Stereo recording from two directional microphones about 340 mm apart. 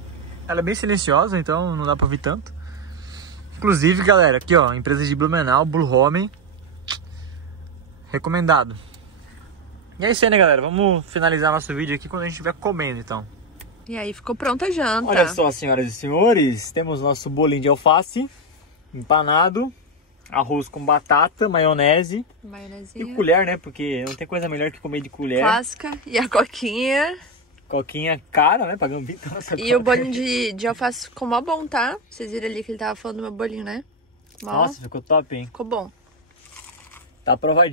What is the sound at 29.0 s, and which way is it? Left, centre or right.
Speech, left.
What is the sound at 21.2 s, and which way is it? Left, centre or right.
Speech, centre.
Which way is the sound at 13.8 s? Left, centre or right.
Centre.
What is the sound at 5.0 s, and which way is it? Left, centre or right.
Speech, centre.